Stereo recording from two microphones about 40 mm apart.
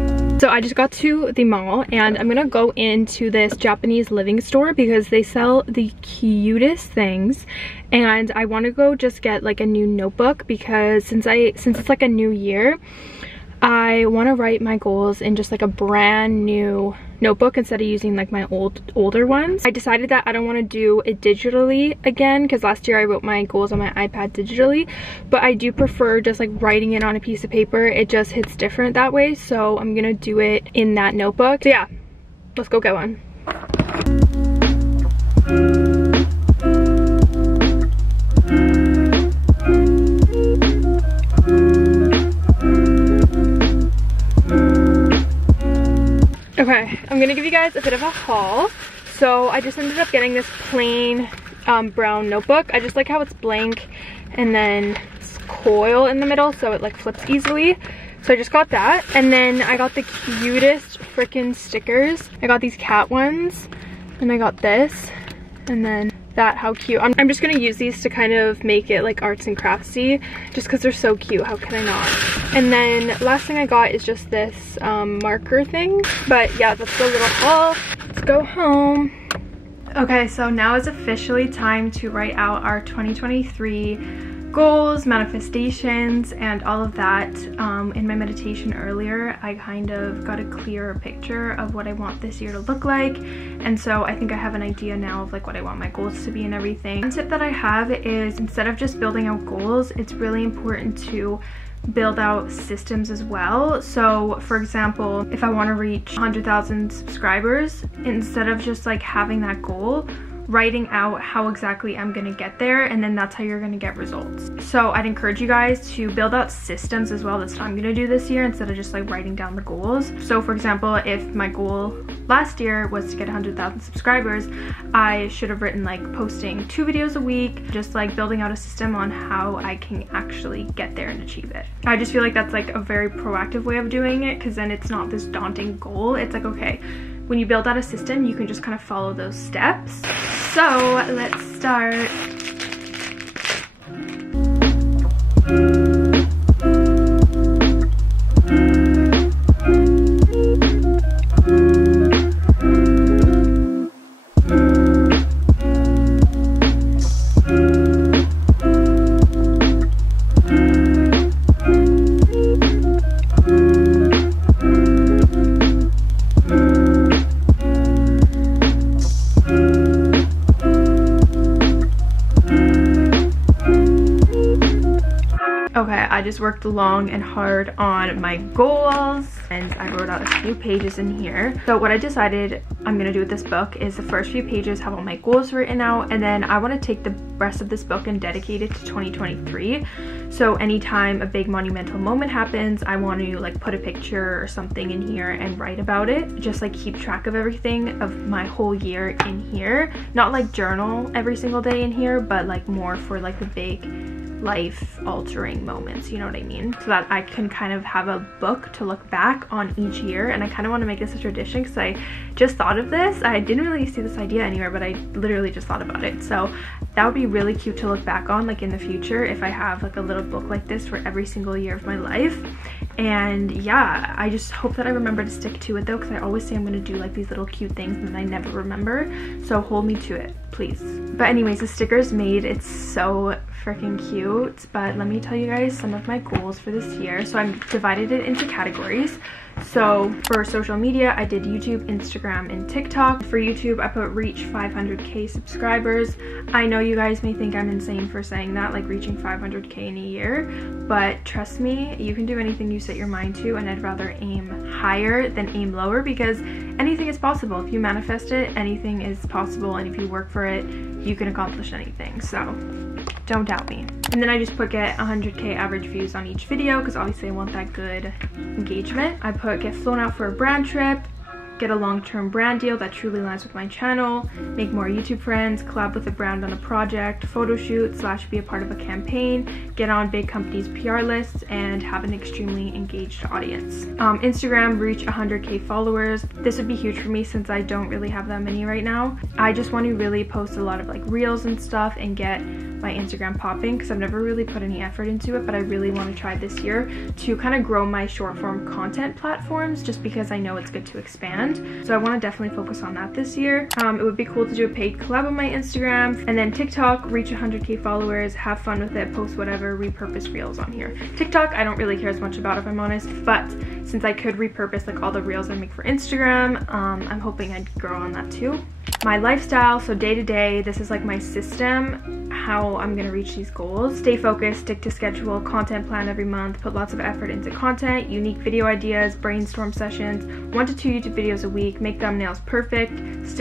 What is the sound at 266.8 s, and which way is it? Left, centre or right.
Speech, centre.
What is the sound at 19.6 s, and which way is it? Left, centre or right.
Speech, left.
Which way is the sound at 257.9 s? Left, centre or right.
Centre.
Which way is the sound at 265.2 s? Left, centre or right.
Left.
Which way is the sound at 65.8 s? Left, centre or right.
Left.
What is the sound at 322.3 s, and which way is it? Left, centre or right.
Speech, centre.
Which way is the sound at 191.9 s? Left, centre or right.
Centre.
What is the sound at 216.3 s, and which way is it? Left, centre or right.
A woman's voice, left.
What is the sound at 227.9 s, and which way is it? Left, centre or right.
Speech, centre.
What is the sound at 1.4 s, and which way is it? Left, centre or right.
Speech, left.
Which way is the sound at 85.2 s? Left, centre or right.
Centre.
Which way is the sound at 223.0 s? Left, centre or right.
Left.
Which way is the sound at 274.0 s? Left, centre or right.
Left.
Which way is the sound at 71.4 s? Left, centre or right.
Left.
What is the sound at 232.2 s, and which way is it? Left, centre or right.
Speech, centre.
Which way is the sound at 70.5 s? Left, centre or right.
Left.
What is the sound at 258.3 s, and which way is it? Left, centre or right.
A woman's voice, left.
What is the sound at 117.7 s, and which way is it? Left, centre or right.
A woman's voice, centre.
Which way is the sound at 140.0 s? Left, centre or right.
Right.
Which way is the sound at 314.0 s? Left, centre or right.
Centre.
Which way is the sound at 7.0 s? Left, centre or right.
Left.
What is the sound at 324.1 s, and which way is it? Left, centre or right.
Speech, left.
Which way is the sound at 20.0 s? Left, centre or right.
Left.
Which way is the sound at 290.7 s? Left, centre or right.
Left.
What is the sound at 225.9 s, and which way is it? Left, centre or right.
Speech, centre.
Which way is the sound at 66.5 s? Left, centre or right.
Left.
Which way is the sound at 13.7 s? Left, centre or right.
Left.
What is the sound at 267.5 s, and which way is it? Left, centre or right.
Speech, left.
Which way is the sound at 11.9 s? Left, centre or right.
Left.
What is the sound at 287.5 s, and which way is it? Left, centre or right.
Speech, left.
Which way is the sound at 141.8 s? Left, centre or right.
Right.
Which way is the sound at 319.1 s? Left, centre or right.
Left.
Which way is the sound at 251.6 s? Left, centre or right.
Left.